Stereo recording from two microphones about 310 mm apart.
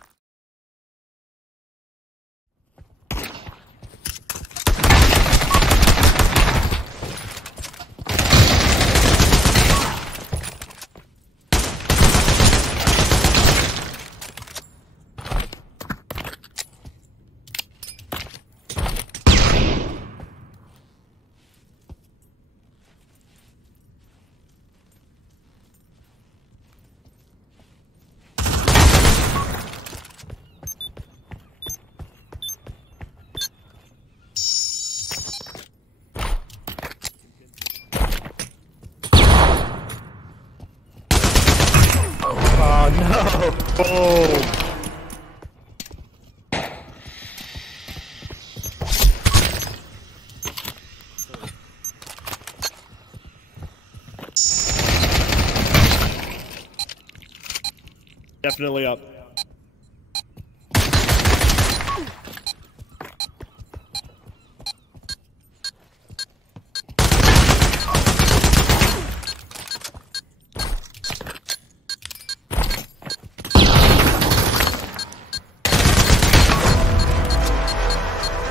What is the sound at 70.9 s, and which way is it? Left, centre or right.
Keys jangling, centre.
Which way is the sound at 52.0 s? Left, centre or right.
Centre.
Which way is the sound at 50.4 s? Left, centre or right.
Centre.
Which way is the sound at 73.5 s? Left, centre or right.
Centre.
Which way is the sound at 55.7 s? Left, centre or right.
Centre.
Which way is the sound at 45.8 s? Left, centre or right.
Left.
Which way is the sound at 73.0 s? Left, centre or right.
Centre.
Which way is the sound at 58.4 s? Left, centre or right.
Left.